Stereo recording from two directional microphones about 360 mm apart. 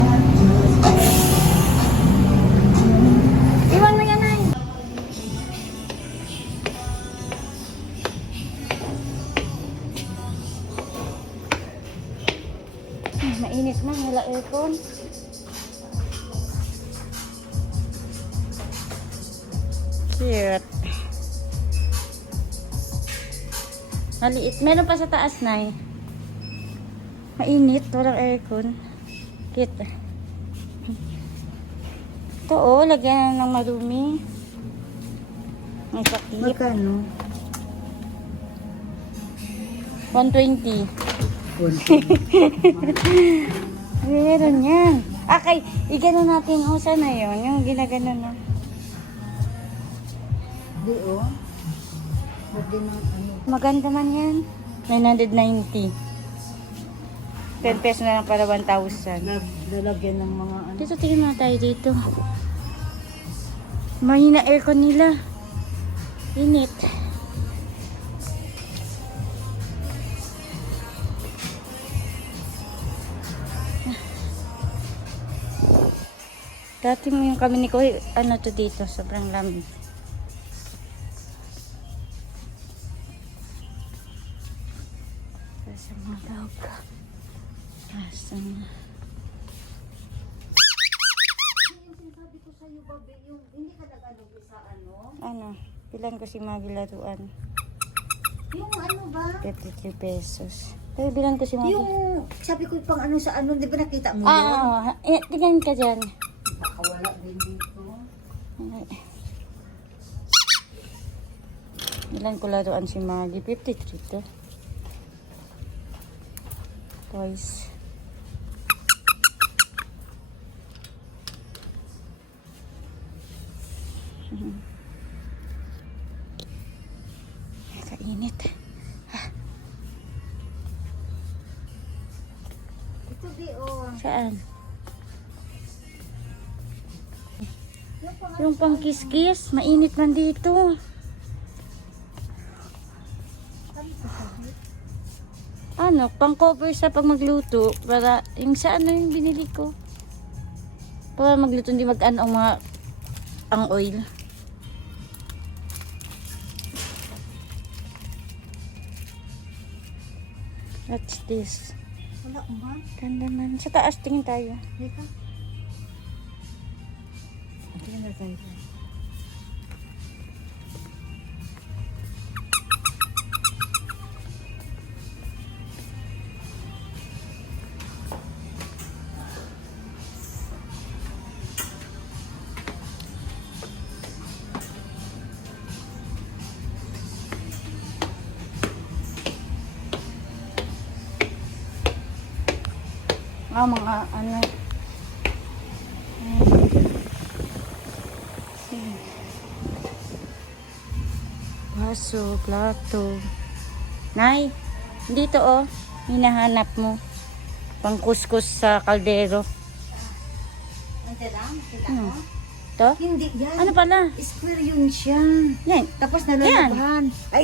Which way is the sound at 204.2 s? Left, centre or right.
Right.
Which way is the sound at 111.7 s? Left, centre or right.
Centre.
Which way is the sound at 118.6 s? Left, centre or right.
Centre.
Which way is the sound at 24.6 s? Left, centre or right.
Right.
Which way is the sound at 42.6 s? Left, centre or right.
Right.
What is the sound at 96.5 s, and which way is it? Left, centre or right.
Speech, centre.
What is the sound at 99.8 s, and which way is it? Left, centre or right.
A woman's voice, right.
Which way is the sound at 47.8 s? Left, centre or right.
Right.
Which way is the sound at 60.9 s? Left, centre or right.
Right.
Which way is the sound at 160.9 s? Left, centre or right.
Right.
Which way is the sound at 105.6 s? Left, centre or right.
Centre.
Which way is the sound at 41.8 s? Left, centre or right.
Centre.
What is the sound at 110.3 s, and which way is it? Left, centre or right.
Squeak, centre.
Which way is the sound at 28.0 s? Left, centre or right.
Right.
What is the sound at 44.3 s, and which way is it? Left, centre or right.
Speech, right.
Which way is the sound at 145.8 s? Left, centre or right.
Right.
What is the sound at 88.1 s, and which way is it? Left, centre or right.
A woman's voice, centre.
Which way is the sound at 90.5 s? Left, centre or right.
Centre.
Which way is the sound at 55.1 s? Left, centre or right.
Right.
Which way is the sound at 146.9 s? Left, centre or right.
Right.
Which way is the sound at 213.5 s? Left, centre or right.
Right.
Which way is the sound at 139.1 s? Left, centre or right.
Right.